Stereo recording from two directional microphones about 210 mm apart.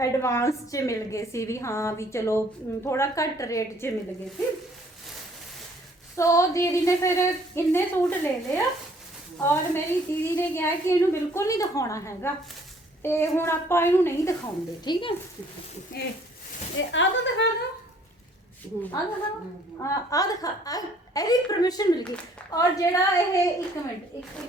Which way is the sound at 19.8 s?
15° left (ahead or behind).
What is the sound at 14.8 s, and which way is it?
Speech, 20° left (ahead or behind).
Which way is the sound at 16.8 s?
65° left (ahead or behind).